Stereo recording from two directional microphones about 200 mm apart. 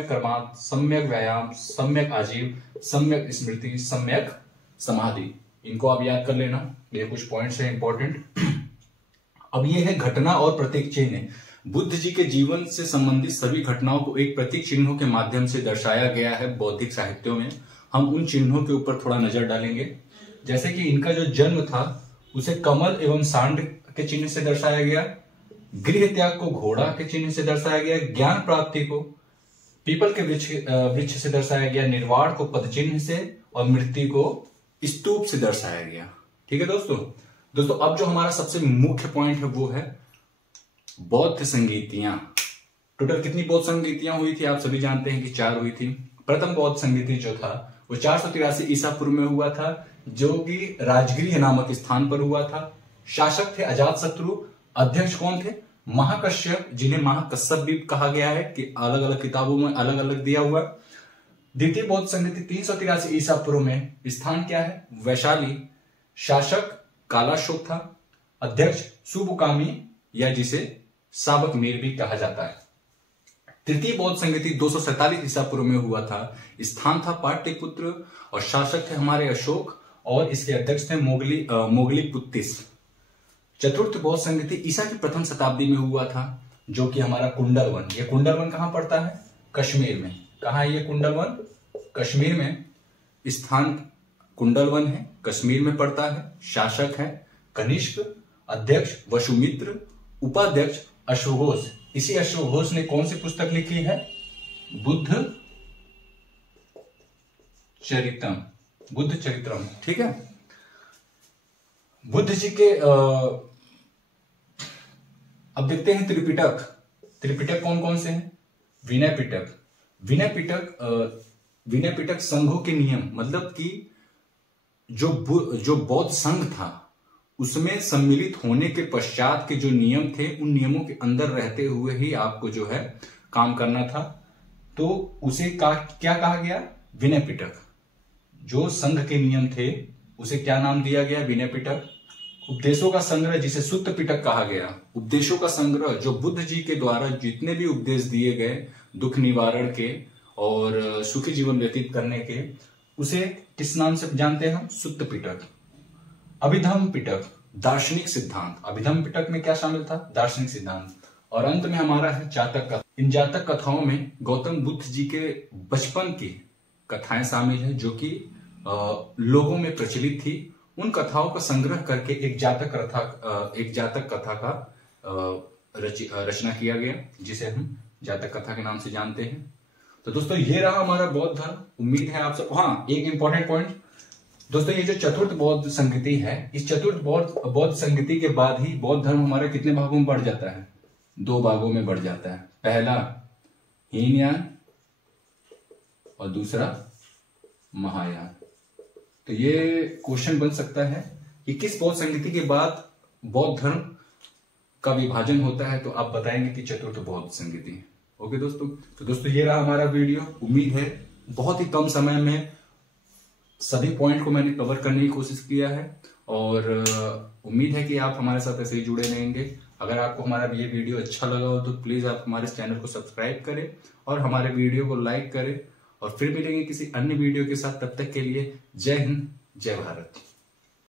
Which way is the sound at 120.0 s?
15° left (ahead or behind).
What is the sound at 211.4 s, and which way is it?
Speech, 15° left (ahead or behind).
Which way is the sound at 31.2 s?
10° left (ahead or behind).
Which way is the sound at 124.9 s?
15° left (ahead or behind).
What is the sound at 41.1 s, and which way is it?
A man's voice, 15° left (ahead or behind).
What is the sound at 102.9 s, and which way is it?
Speech, 5° left (ahead or behind).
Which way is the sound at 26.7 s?
5° left (ahead or behind).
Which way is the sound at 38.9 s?
15° left (ahead or behind).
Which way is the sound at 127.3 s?
15° left (ahead or behind).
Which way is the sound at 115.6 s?
15° left (ahead or behind).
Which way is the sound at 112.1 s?
5° left (ahead or behind).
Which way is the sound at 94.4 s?
15° left (ahead or behind).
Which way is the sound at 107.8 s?
Centre (ahead or behind).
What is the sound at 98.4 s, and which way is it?
Speech, 10° left (ahead or behind).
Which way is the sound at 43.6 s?
20° left (ahead or behind).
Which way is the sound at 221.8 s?
15° left (ahead or behind).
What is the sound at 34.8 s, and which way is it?
Speech, 20° left (ahead or behind).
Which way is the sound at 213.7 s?
15° left (ahead or behind).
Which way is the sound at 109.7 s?
20° left (ahead or behind).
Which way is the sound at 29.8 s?
10° left (ahead or behind).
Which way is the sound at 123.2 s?
10° left (ahead or behind).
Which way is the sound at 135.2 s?
5° left (ahead or behind).